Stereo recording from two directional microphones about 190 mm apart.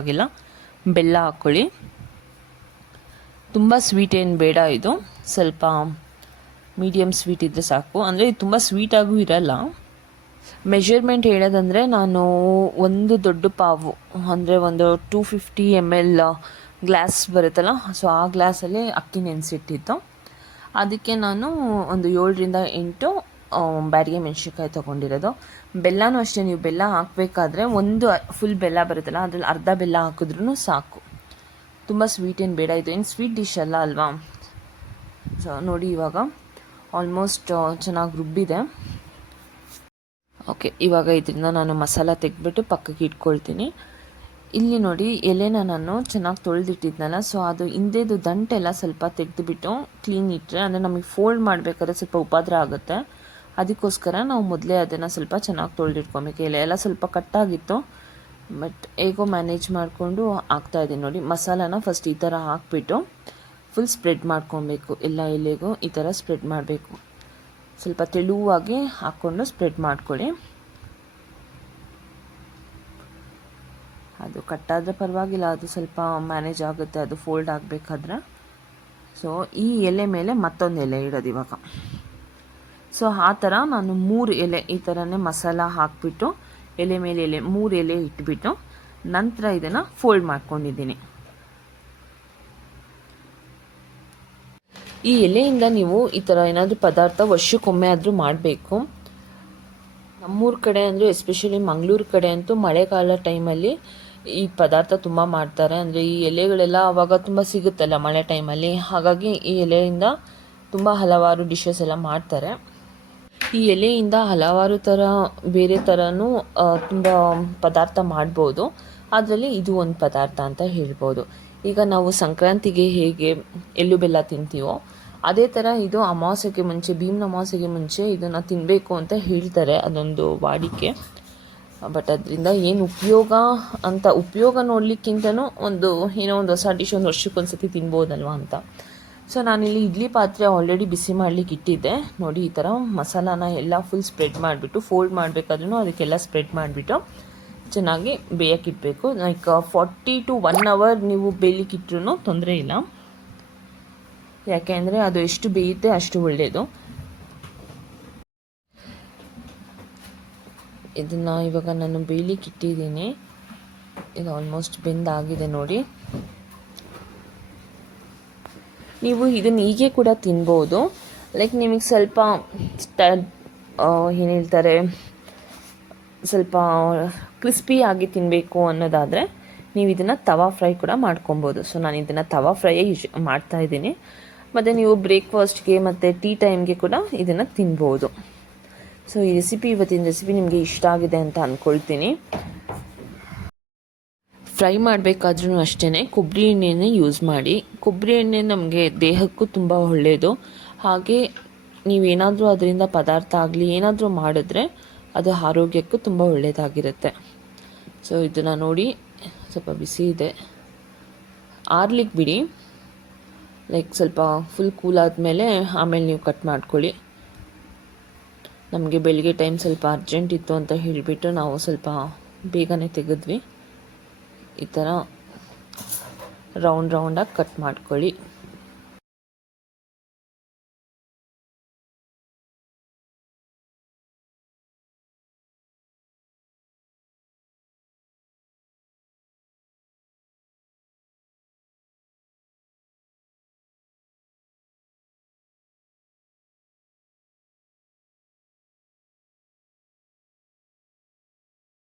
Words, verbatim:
ಆಗಿಲ್ಲ. ಬೆಲ್ಲ ಹಾಕ್ಕೊಳ್ಳಿ. ತುಂಬ ಸ್ವೀಟ್ ಏನು ಬೇಡ, ಇದು ಸ್ವಲ್ಪ ಮೀಡಿಯಮ್ ಸ್ವೀಟ್ ಇದ್ದರೆ ಸಾಕು. ಅಂದರೆ ಇದು ತುಂಬ ಸ್ವೀಟಾಗೂ ಇರಲ್ಲ. ಮೆಷರ್ಮೆಂಟ್ ಹೇಳೋದಂದರೆ ನಾನು ಒಂದು ದೊಡ್ಡ ಪಾವು ಅಂದರೆ ಒಂದು two fifty M L glass ಬರುತ್ತಲ್ಲ, ಸೊ ಆ ಗ್ಲಾಸಲ್ಲಿ ಅಕ್ಕಿ ನೆನೆಸಿಟ್ಟಿತ್ತು. ಅದಕ್ಕೆ ನಾನು ಒಂದು ಏಳರಿಂದ ಎಂಟು ಬ್ಯಾಡಿಗೆ ಮೆಣಸಿನ್ಕಾಯಿ ತೊಗೊಂಡಿರೋದು. ಬೆಲ್ಲನೂ ಅಷ್ಟೇ, ನೀವು ಬೆಲ್ಲ ಹಾಕಬೇಕಾದ್ರೆ ಒಂದು ಫುಲ್ ಬೆಲ್ಲ ಬರುತ್ತಲ್ಲ ಅದ್ರಲ್ಲಿ ಅರ್ಧ ಬೆಲ್ಲ ಹಾಕಿದ್ರೂ ಸಾಕು. ತುಂಬ ಸ್ವೀಟ್ ಏನು ಬೇಡ, ಇದು ಏನು ಸ್ವೀಟ್ ಡಿಶ್ ಅಲ್ಲ ಅಲ್ವಾ. ಸೊ ನೋಡಿ ಇವಾಗ ಆಲ್ಮೋಸ್ಟ್ ಚೆನ್ನಾಗಿ ರುಬ್ಬಿದೆ. ಓಕೆ, ಇವಾಗ ಇದರಿಂದ ನಾನು ಮಸಾಲ ತೆಗೆದ್ಬಿಟ್ಟು ಪಕ್ಕಕ್ಕೆ ಇಟ್ಕೊಳ್ತೀನಿ. ಇಲ್ಲಿ ನೋಡಿ ಎಲೆನ ನಾನು ಚೆನ್ನಾಗಿ ತೊಳೆದಿಟ್ಟಿದ್ನಲ್ಲ, ಸೊ ಅದು ಹಿಂದೆದು ದಂಟೆಲ್ಲ ಸ್ವಲ್ಪ ತೆಗೆದುಬಿಟ್ಟು ಕ್ಲೀನ್ ಇಟ್ಟರೆ ಅಂದರೆ ನಮಗೆ ಫೋಲ್ಡ್ ಮಾಡಬೇಕಾದ್ರೆ ಸ್ವಲ್ಪ ಉಪದ್ರ ಆಗುತ್ತೆ. ಅದಕ್ಕೋಸ್ಕರ ನಾವು ಮೊದಲೇ ಅದನ್ನು ಸ್ವಲ್ಪ ಚೆನ್ನಾಗಿ ತೊಳೆದಿಟ್ಕೊಬೇಕು. ಎಲೆ ಎಲ್ಲ ಸ್ವಲ್ಪ ಕಟ್ಟಾಗಿತ್ತು, ಬಟ್ ಹೇಗೋ ಮ್ಯಾನೇಜ್ ಮಾಡಿಕೊಂಡು ಹಾಕ್ತಾಯಿದ್ದೀನಿ. ನೋಡಿ ಮಸಾಲಾನ ಫಸ್ಟ್ ಈ ಥರ ಹಾಕ್ಬಿಟ್ಟು ಫುಲ್ ಸ್ಪ್ರೆಡ್ ಮಾಡ್ಕೊಬೇಕು. ಎಲ್ಲ ಎಲೆಗೂ ಈ ಥರ ಸ್ಪ್ರೆಡ್ ಮಾಡಬೇಕು. ಸ್ವಲ್ಪ ತೆಳುವಾಗಿ ಹಾಕ್ಕೊಂಡು ಸ್ಪ್ರೆಡ್ ಮಾಡ್ಕೊಳ್ಳಿ. ಅದು ಕಟ್ಟಾದರೆ ಪರವಾಗಿಲ್ಲ, ಅದು ಸ್ವಲ್ಪ ಮ್ಯಾನೇಜ್ ಆಗುತ್ತೆ, ಅದು ಫೋಲ್ಡ್ ಆಗಬೇಕಾದ್ರೆ. ಸೊ ಈ ಎಲೆ ಮೇಲೆ ಮತ್ತೊಂದು ಎಲೆ ಇಡೋದು ಇವಾಗ. ಸೊ ಆ ಥರ ನಾನು ಮೂರು ಎಲೆ ಈ ಥರನೇ ಮಸಾಲ ಹಾಕಿಬಿಟ್ಟು ಎಲೆ ಮೇಲೆ ಎಲೆ ಮೂರು ಎಲೆ ಇಟ್ಬಿಟ್ಟು ನಂತರ ಇದನ್ನು ಫೋಲ್ಡ್ ಮಾಡ್ಕೊಂಡಿದ್ದೀನಿ. ಈ ಎಲೆಯಿಂದ ನೀವು ಈ ಥರ ಏನಾದರೂ ಪದಾರ್ಥ ವರ್ಷಕ್ಕೊಮ್ಮೆ ಆದರೂ ಮಾಡಬೇಕು. ನಮ್ಮೂರ ಕಡೆ ಅಂದರೆ ಎಸ್ಪೆಷಲಿ ಮಂಗಳೂರು ಕಡೆ ಅಂತೂ ಮಳೆಗಾಲ ಟೈಮಲ್ಲಿ ಈ ಪದಾರ್ಥ ತುಂಬ ಮಾಡ್ತಾರೆ. ಅಂದರೆ ಈ ಎಲೆಗಳೆಲ್ಲ ಆವಾಗ ತುಂಬ ಸಿಗುತ್ತಲ್ಲ ಮಳೆ ಟೈಮಲ್ಲಿ, ಹಾಗಾಗಿ ಈ ಎಲೆಯಿಂದ ತುಂಬ ಹಲವಾರು ಡಿಶಸ್ ಎಲ್ಲ ಮಾಡ್ತಾರೆ. ಈ ಎಲೆಯಿಂದ ಹಲವಾರು ಥರ ಬೇರೆ ಥರನೂ ತುಂಬ ಪದಾರ್ಥ ಮಾಡ್ಬೋದು. ಅದರಲ್ಲಿ ಇದು ಒಂದು ಪದಾರ್ಥ ಅಂತ ಹೇಳ್ಬೋದು. ಈಗ ನಾವು ಸಂಕ್ರಾಂತಿಗೆ ಹೇಗೆ ಎಳ್ಳು ಬೆಲ್ಲ ತಿಂತೀವೋ ಅದೇ ಥರ ಇದು ಅಮಾವಾಸ್ಯೆಗೆ ಮುಂಚೆ, ಭೀಮನ ಅಮಾವಾಸ್ಯೆಗೆ ಮುಂಚೆ ಇದನ್ನು ತಿನ್ನಬೇಕು ಅಂತ ಹೇಳ್ತಾರೆ, ಅದೊಂದು ವಾಡಿಕೆ. ಬಟ್ ಅದರಿಂದ ಏನು ಉಪಯೋಗ ಅಂತ ಉಪಯೋಗ ನೋಡಲಿಕ್ಕಿಂತನೂ ಒಂದು ಏನೋ ಒಂದು ಹೊಸ ಡಿಶ್ ಒಂದು ವರ್ಷಕ್ಕೊಂದು ಸತಿ ತಿನ್ಬೋದಲ್ವ ಅಂತ. ಸೊ ನಾನಿಲ್ಲಿ ಇಡ್ಲಿ ಪಾತ್ರೆ ಆಲ್ರೆಡಿ ಬಿಸಿ ಮಾಡಲಿಕ್ಕೆ ಇಟ್ಟಿದ್ದೆ. ನೋಡಿ ಈ ಥರ ಮಸಾಲಾನ ಎಲ್ಲ ಫುಲ್ ಸ್ಪ್ರೆಡ್ ಮಾಡಿಬಿಟ್ಟು ಫೋಲ್ಡ್ ಮಾಡಬೇಕಾದ್ರೂ ಅದಕ್ಕೆಲ್ಲ ಸ್ಪ್ರೆಡ್ ಮಾಡಿಬಿಟ್ಟು ಚೆನ್ನಾಗಿ ಬೇಯಕ್ಕಿಡಬೇಕು. Like forty to one hour ನೀವು ಬೇಯಲಿಕ್ಕಿಟ್ರೂ ತೊಂದರೆ ಇಲ್ಲ, ಯಾಕೆ ಅಂದರೆ ಅದು ಎಷ್ಟು ಬೇಯುತ್ತೆ ಅಷ್ಟು ಒಳ್ಳೆಯದು. ಇದನ್ನು ಇವಾಗ ನಾನು ಬೇಯಲಿಕ್ಕೆ ಇಟ್ಟಿದ್ದೀನಿ. ಇದು ಆಲ್ಮೋಸ್ಟ್ ಬೆಂದಾಗಿದೆ ನೋಡಿ. ನೀವು ಇದನ್ನು ಹೀಗೆ ಕೂಡ ತಿನ್ಬೋದು. ಲೈಕ್ ನಿಮಗೆ ಸ್ವಲ್ಪ ಏನು ಹೇಳ್ತಾರೆ ಸ್ವಲ್ಪ ಕ್ರಿಸ್ಪಿಯಾಗಿ ತಿನ್ನಬೇಕು ಅನ್ನೋದಾದರೆ ನೀವು ಇದನ್ನು ತವಾ ಫ್ರೈ ಕೂಡ ಮಾಡ್ಕೊಬೋದು. ಸೊ ನಾನು ಇದನ್ನು ತವಾ ಫ್ರೈಯೇ ಯೂಸ್ ಮಾಡ್ತಾಯಿದ್ದೀನಿ. ಮತ್ತು ನೀವು ಬ್ರೇಕ್ಫಾಸ್ಟ್ಗೆ ಮತ್ತು ಟೀ ಟೈಮ್ಗೆ ಕೂಡ ಇದನ್ನು ತಿನ್ಬೋದು. ಸೊ ಈ ರೆಸಿಪಿ ಇವತ್ತಿನ ರೆಸಿಪಿ ನಿಮಗೆ ಇಷ್ಟ ಆಗಿದೆ ಅಂತ ಅಂದ್ಕೊಳ್ತೀನಿ. ಫ್ರೈ ಮಾಡಬೇಕಾದ್ರೂ ಅಷ್ಟೇ ಕೊಬ್ಬರಿ ಎಣ್ಣೆನೇ ಯೂಸ್ ಮಾಡಿ. ಕೊಬ್ಬರಿ ಎಣ್ಣೆ ನಮಗೆ ದೇಹಕ್ಕೂ ತುಂಬ ಒಳ್ಳೆಯದು. ಹಾಗೆ ನೀವೇನಾದರೂ ಅದರಿಂದ ಪದಾರ್ಥ ಆಗಲಿ ಏನಾದರೂ ಮಾಡಿದ್ರೆ ಅದು ಆರೋಗ್ಯಕ್ಕೂ ತುಂಬ ಒಳ್ಳೆಯದಾಗಿರುತ್ತೆ. ಸೊ ಇದನ್ನು ನೋಡಿ ಸ್ವಲ್ಪ ಬಿಸಿ ಇದೆ, ಆರ್ಲಿಕ್ಕೆ ಬಿಡಿ. ಲೈಕ್ ಸ್ವಲ್ಪ ಫುಲ್ ಕೂಲ್ ಆದಮೇಲೆ ಆಮೇಲೆ ನೀವು ಕಟ್ ಮಾಡ್ಕೊಳ್ಳಿ. ನಮಗೆ ಬೆಳಗ್ಗೆ ಟೈಮ್ ಸ್ವಲ್ಪ ಅರ್ಜೆಂಟ್ ಇತ್ತು ಅಂತ ಹೇಳಿಬಿಟ್ಟು ನಾವು ಸ್ವಲ್ಪ ಬೇಗನೆ ತೆಗೆದ್ವಿ. ಈ ಥರ ರೌಂಡ್ ರೌಂಡಾಗಿ ಕಟ್ ಮಾಡ್ಕೊಳ್ಳಿ.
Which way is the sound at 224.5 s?
30° right (ahead or behind).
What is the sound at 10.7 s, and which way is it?
A woman's voice, 45° right (ahead or behind).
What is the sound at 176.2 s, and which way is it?
A woman's voice, 10° right (ahead or behind).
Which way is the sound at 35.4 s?
15° right (ahead or behind).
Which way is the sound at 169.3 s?
5° right (ahead or behind).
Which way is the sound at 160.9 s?
30° right (ahead or behind).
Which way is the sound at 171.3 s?
15° right (ahead or behind).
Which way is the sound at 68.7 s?
20° right (ahead or behind).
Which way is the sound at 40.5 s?
45° right (ahead or behind).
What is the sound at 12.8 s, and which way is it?
A woman's voice, 35° right (ahead or behind).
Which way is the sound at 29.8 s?
25° right (ahead or behind).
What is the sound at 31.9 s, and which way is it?
A woman's voice, 20° right (ahead or behind).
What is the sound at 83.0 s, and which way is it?
Speech, 10° right (ahead or behind).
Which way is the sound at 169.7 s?
25° right (ahead or behind).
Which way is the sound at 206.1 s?
35° right (ahead or behind).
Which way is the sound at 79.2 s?
15° right (ahead or behind).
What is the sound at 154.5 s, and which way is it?
A woman's voice, 10° right (ahead or behind).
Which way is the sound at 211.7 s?
30° right (ahead or behind).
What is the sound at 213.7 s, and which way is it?
Speech, 30° right (ahead or behind).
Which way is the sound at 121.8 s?
35° right (ahead or behind).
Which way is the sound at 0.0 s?
45° right (ahead or behind).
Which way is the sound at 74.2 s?
10° right (ahead or behind).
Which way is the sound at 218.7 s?
35° right (ahead or behind).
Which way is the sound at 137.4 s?
25° right (ahead or behind).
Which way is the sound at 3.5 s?
45° right (ahead or behind).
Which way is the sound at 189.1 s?
15° right (ahead or behind).